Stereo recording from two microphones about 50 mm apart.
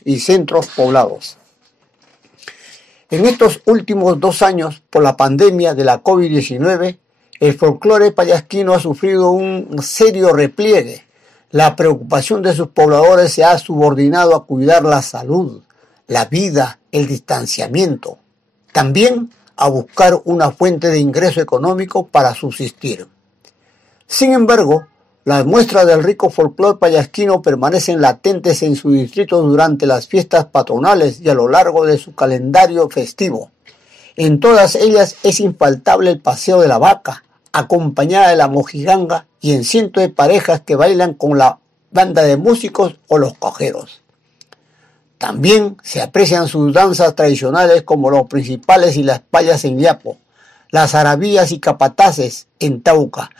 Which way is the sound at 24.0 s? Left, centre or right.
Centre.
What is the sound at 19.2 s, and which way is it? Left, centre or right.
Speech, centre.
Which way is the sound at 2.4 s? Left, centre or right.
Centre.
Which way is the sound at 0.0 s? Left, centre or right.
Centre.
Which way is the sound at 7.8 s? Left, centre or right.
Centre.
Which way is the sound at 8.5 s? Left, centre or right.
Centre.